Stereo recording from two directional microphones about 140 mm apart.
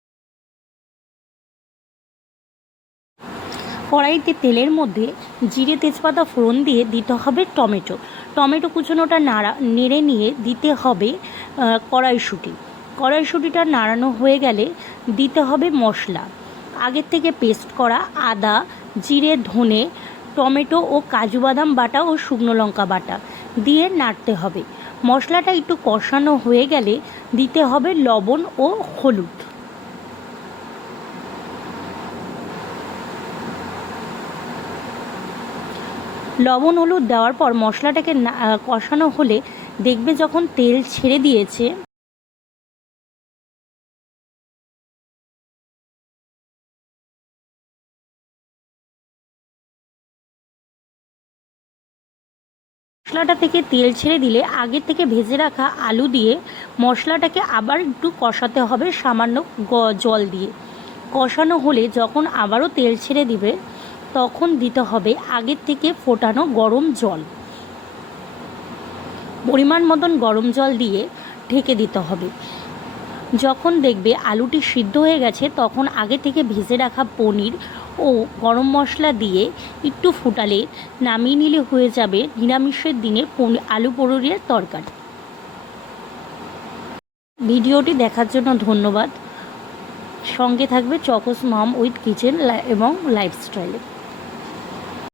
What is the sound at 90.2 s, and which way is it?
Speech, 25° left (ahead or behind).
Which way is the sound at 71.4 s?
25° left (ahead or behind).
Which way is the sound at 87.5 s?
20° left (ahead or behind).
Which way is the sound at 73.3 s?
20° left (ahead or behind).